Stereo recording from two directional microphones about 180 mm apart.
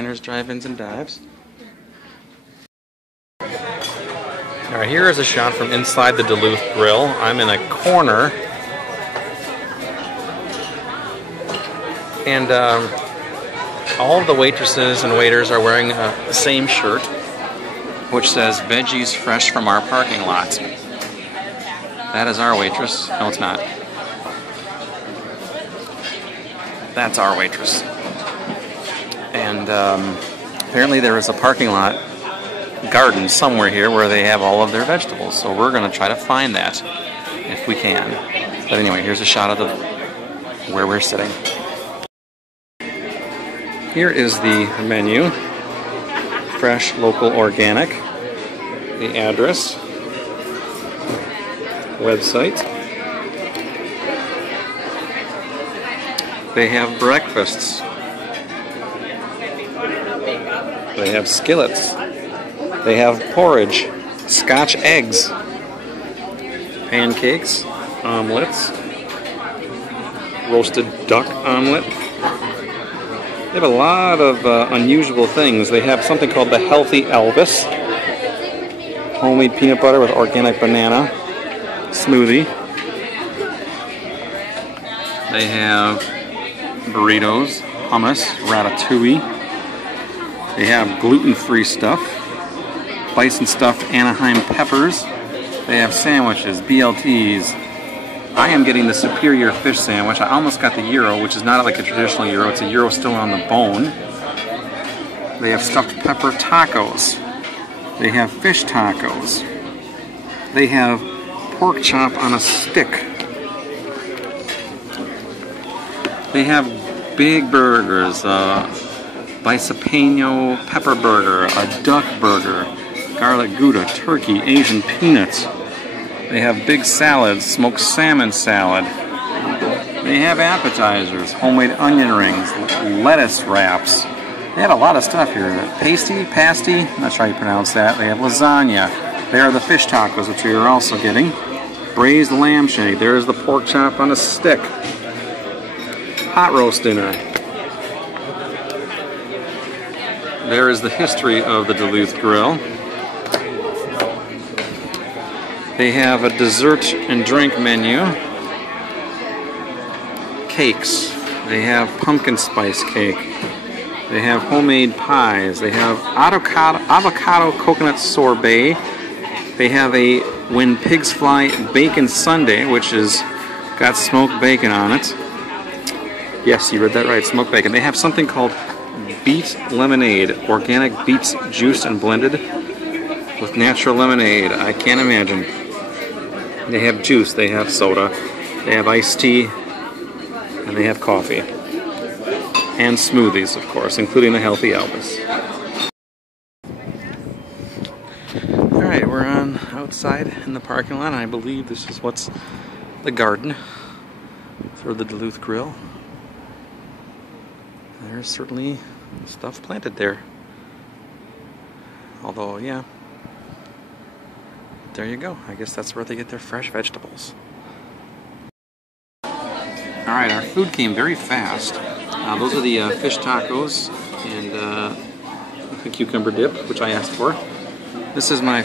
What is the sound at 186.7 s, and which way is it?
Speech, 5° right (ahead or behind).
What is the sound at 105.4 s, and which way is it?
Speech, 15° right (ahead or behind).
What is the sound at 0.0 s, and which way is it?
Speech, centre (ahead or behind).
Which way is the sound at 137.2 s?
15° right (ahead or behind).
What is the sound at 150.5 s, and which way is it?
Speech, 5° right (ahead or behind).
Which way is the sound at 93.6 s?
Centre (ahead or behind).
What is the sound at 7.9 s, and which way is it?
Speech, 10° left (ahead or behind).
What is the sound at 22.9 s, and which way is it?
Speech, 5° right (ahead or behind).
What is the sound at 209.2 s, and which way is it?
Speech, 5° left (ahead or behind).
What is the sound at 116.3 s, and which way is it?
Speech, 5° right (ahead or behind).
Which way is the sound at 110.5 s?
15° right (ahead or behind).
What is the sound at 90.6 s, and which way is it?
Speech, 5° right (ahead or behind).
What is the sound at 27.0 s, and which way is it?
Speech, 5° right (ahead or behind).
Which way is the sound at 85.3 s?
5° right (ahead or behind).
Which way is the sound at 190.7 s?
5° right (ahead or behind).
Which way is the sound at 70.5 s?
5° right (ahead or behind).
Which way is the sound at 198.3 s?
5° right (ahead or behind).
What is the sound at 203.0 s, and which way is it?
Speech, 5° left (ahead or behind).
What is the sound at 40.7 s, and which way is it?
Speech, 10° right (ahead or behind).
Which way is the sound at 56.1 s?
5° right (ahead or behind).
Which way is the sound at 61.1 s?
5° right (ahead or behind).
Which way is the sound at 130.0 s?
10° right (ahead or behind).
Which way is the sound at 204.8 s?
10° left (ahead or behind).